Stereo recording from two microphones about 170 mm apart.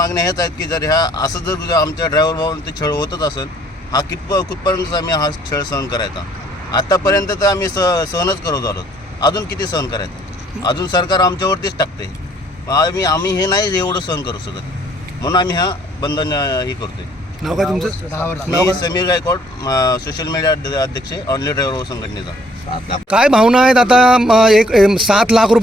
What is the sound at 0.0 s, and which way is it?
A man's voice, 20° left (ahead or behind).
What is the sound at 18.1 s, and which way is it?
A man's voice, 15° left (ahead or behind).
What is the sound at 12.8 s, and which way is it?
Speech, 20° left (ahead or behind).